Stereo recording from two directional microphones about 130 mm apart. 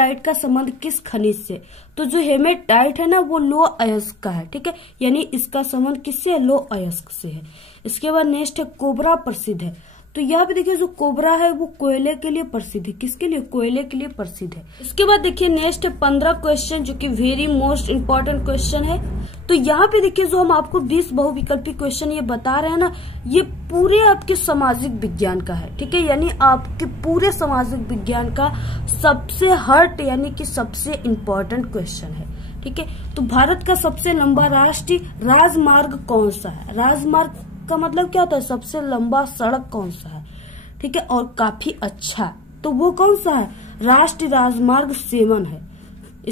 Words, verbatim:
Haematite का संबंध किस खनिज से? तो जो हेमेटाइट है ना वो लौह अयस्क का है, ठीक है, यानी इसका संबंध किससे है? लौह अयस्क से है। इसके बाद नेक्स्ट है कोबरा प्रसिद्ध है। तो यहाँ पे देखिए जो कोबरा है वो कोयले के लिए प्रसिद्ध है। किसके लिए? कोयले के लिए प्रसिद्ध है। इसके बाद देखिए नेक्स्ट है पंद्रह क्वेश्चन जो कि वेरी मोस्ट इम्पोर्टेंट क्वेश्चन है। तो यहाँ पे देखिए जो हम आपको बीस बहुविकल्पी क्वेश्चन ये बता रहे हैं ना, ये पूरे आपके सामाजिक विज्ञान का है, ठीक है, यानी आपके पूरे सामाजिक विज्ञान का सबसे हर्ट यानी कि सबसे इम्पोर्टेंट क्वेश्चन है, ठीक है। तो भारत का सबसे लंबा राष्ट्रीय राजमार्ग कौन सा है? राजमार्ग का मतलब क्या होता है? सबसे लंबा सड़क कौन सा है, ठीक है, और काफी अच्छा, तो वो कौन सा है? राष्ट्रीय राजमार्ग सेवन है।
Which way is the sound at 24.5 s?
30° left (ahead or behind).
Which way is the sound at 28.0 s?
40° left (ahead or behind).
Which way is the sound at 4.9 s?
55° left (ahead or behind).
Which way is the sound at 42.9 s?
65° left (ahead or behind).